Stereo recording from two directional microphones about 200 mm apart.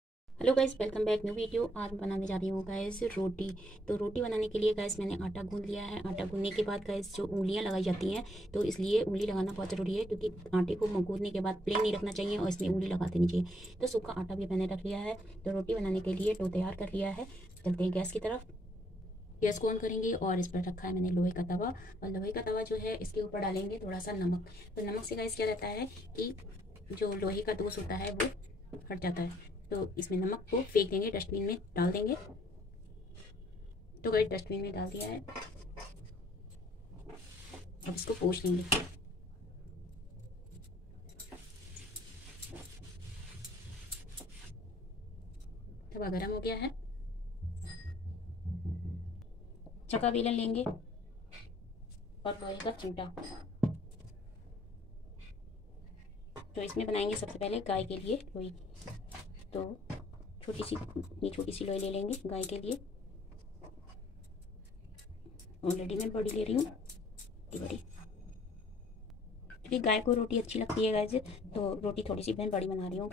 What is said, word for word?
Hello guys, welcome back new video. आज मैं बनाने जा रही हूँ गाइस रोटी। तो रोटी बनाने के लिए गाइस मैंने आटा गूंद लिया है। आटा गूंदने के बाद गाइस जो उंगलियाँ लगाई जाती हैं, तो इसलिए उंगली लगाना बहुत ज़रूरी है, क्योंकि आटे को गूंदने के बाद प्लेन नहीं रखना चाहिए और इसमें उंगली लगा देनी चाहिए। तो सूखा आटा भी मैंने रख लिया है। तो रोटी बनाने के लिए डो तैयार कर लिया है। चलते हैं गैस की तरफ। गैस को ऑन करेंगे और इस पर रखा है मैंने लोहे का तवा। और लोहे का तवा जो है, इसके ऊपर डालेंगे थोड़ा सा नमक। तो नमक से गाइस क्या रहता है कि जो लोहे का दोष होता है वो हट जाता है। तो इसमें नमक को फेंक देंगे, डस्टबिन में डाल देंगे। तो गाइस डस्टबिन में डाल दिया है। अब इसको पोंछ लेंगे। तवा गरम हो गया है। चक्का बेलन लेंगे और लोहे का चिमटा। तो इसमें बनाएंगे सबसे पहले गाय के लिए लोई। तो छोटी सी ये छोटी सी लोई ले लेंगे गाय के लिए। ऑलरेडी मैं बड़ी ले रही हूँ, बड़ी, क्योंकि गाय को रोटी अच्छी लगती है गाइस, तो रोटी थोड़ी सी मैं बड़ी बना रही हूँ।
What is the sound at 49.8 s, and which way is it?
A woman's voice, 30° left (ahead or behind).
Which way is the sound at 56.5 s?
30° left (ahead or behind).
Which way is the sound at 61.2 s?
30° left (ahead or behind).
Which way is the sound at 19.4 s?
40° left (ahead or behind).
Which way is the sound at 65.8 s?
30° left (ahead or behind).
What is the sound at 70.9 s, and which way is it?
A woman's voice, 30° left (ahead or behind).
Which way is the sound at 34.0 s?
50° left (ahead or behind).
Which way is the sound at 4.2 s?
5° left (ahead or behind).